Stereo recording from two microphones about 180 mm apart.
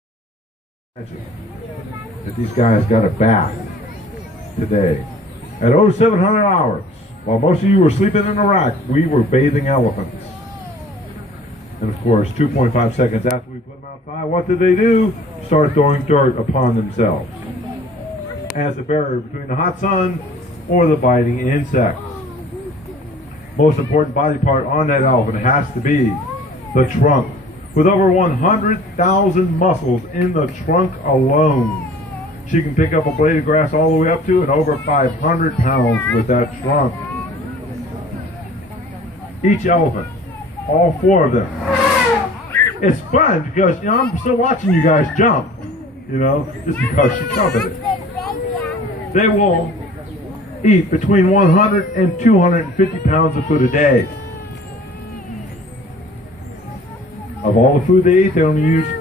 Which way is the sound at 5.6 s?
40° left (ahead or behind).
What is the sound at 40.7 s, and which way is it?
A man's voice, 45° left (ahead or behind).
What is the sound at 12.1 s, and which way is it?
Speech, 35° left (ahead or behind).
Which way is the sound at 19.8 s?
45° left (ahead or behind).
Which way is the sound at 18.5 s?
45° left (ahead or behind).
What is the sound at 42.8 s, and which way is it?
A man's voice, 45° left (ahead or behind).